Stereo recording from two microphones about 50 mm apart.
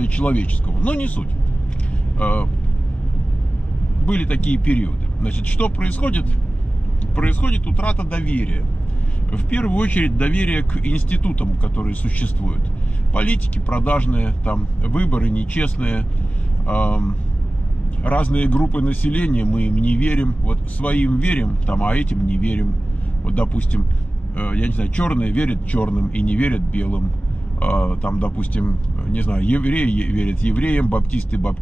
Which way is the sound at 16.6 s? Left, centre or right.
Left.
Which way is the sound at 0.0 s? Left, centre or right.
Left.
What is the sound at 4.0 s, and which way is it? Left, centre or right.
Speech, left.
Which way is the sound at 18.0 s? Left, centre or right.
Left.